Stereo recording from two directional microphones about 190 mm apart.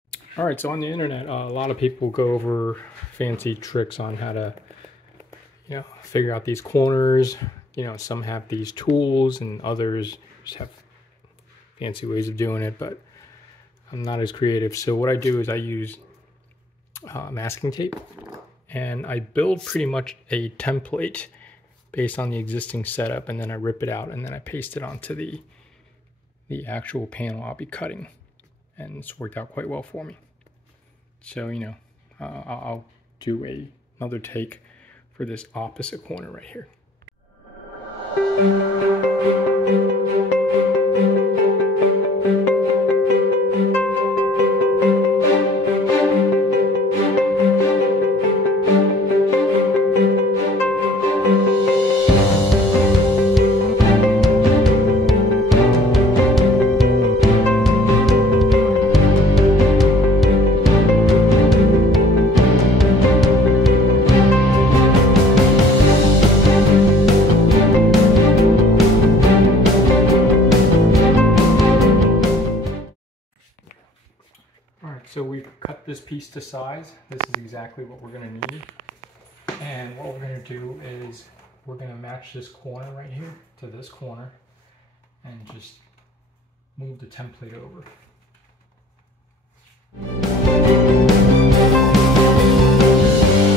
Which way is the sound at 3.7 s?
25° left (ahead or behind).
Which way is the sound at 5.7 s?
20° left (ahead or behind).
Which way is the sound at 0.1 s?
10° left (ahead or behind).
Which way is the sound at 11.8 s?
25° left (ahead or behind).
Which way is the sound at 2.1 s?
15° left (ahead or behind).